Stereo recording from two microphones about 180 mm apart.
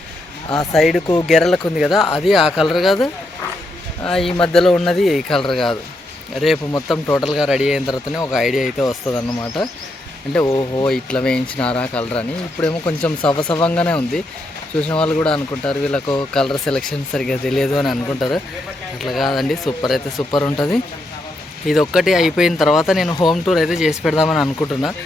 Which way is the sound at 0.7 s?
Centre (ahead or behind).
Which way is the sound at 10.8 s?
5° left (ahead or behind).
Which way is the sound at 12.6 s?
10° left (ahead or behind).